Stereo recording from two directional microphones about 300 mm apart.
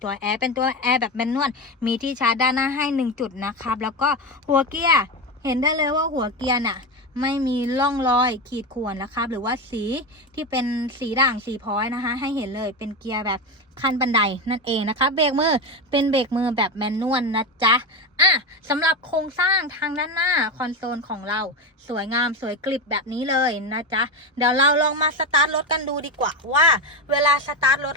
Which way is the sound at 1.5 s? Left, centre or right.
Centre.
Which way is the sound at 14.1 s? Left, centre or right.
Centre.